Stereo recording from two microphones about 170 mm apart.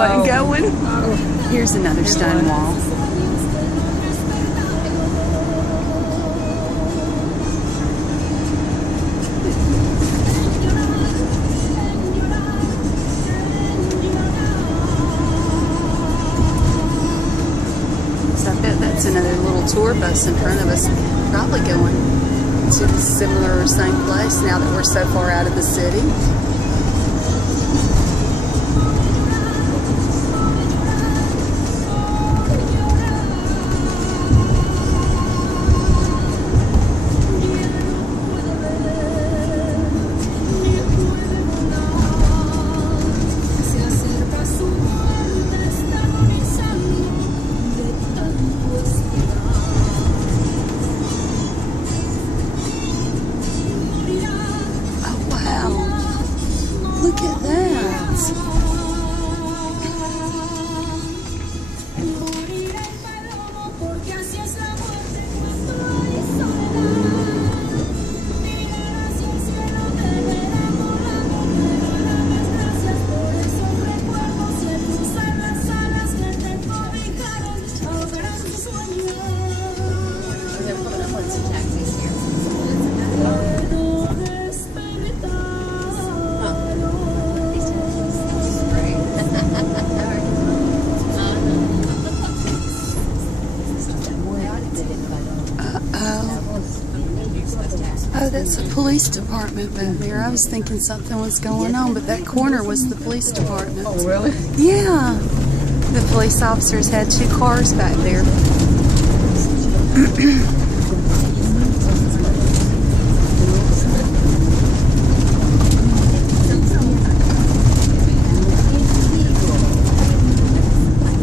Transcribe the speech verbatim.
Oh. Going. Oh. Here's another stone wall. So I bet that's another little tour bus in front of us, probably going to the similar or same place now that we're so far out of the city. Look at that. Oh, that's the police department back there. I was thinking something was going on, but that corner was the police department. Oh, really? Yeah. The police officers had two cars back there.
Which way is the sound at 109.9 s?
15° right (ahead or behind).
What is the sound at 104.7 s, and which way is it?
Speech, 5° right (ahead or behind).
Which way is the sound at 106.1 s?
Centre (ahead or behind).